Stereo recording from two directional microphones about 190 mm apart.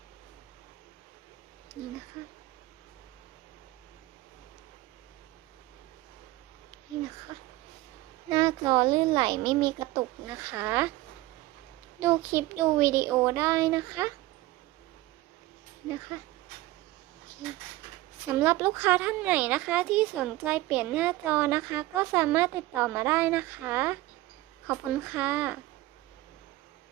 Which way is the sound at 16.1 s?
15° right (ahead or behind).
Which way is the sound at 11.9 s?
10° right (ahead or behind).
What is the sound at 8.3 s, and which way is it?
Speech, 20° right (ahead or behind).